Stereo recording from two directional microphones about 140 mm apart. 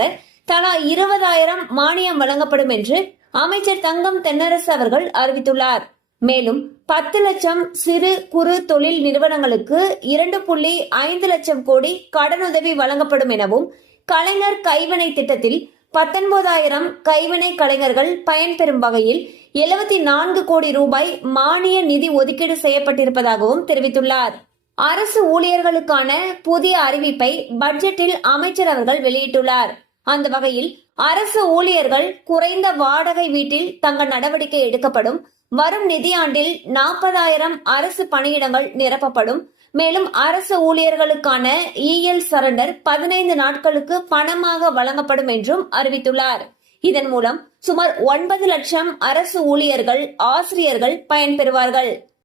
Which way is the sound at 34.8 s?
30° right (ahead or behind).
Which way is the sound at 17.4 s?
30° right (ahead or behind).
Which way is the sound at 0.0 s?
35° right (ahead or behind).